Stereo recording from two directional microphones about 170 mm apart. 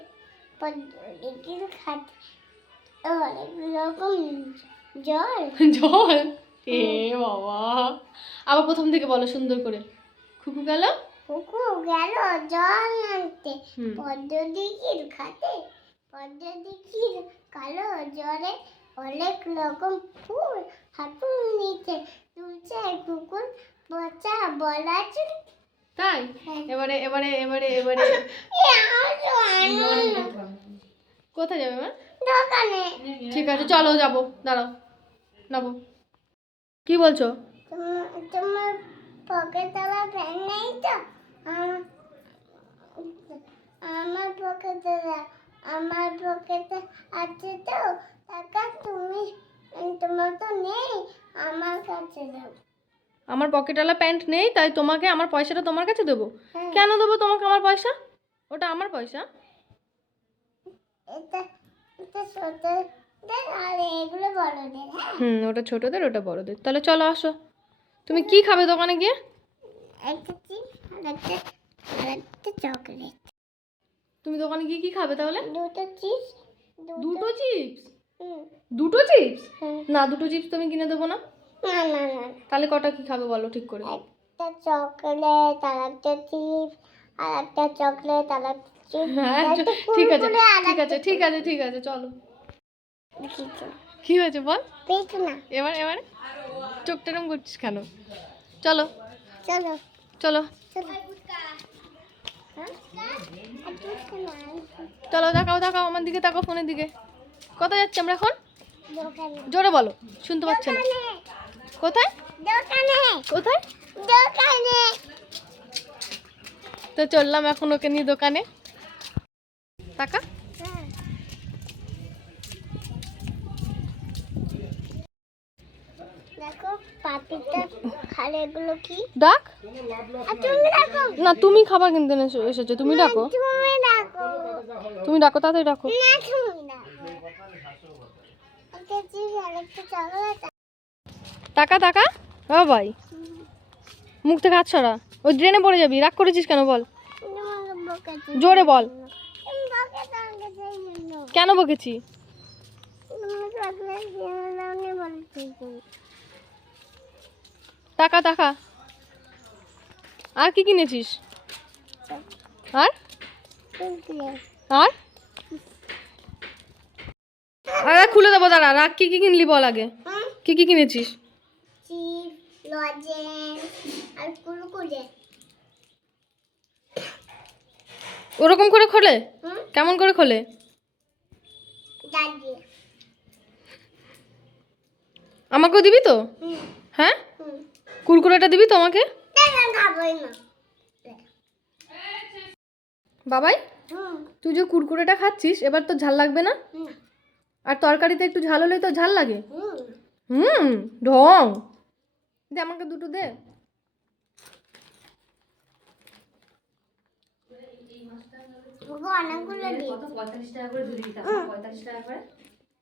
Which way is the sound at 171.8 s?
15° right (ahead or behind).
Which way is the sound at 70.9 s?
90° right.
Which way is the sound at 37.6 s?
25° right (ahead or behind).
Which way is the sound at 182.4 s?
15° right (ahead or behind).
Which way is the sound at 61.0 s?
20° right (ahead or behind).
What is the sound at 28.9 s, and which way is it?
A child's voice, 35° right (ahead or behind).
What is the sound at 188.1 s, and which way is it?
Speech, centre (ahead or behind).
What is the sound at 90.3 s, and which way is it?
A child's voice, 20° right (ahead or behind).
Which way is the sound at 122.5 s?
15° right (ahead or behind).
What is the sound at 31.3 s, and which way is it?
A woman's voice, centre (ahead or behind).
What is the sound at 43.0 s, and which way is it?
Child singing, 20° right (ahead or behind).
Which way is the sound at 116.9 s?
Centre (ahead or behind).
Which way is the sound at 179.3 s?
15° right (ahead or behind).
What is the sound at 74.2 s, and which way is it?
A child's voice, 10° right (ahead or behind).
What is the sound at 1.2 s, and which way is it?
A child's voice, 15° right (ahead or behind).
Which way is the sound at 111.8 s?
5° left (ahead or behind).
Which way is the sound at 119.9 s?
5° left (ahead or behind).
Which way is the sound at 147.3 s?
30° right (ahead or behind).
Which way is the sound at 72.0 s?
70° right (ahead or behind).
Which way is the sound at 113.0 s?
25° right (ahead or behind).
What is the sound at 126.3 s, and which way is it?
A child's voice, 20° right (ahead or behind).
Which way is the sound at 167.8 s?
Centre (ahead or behind).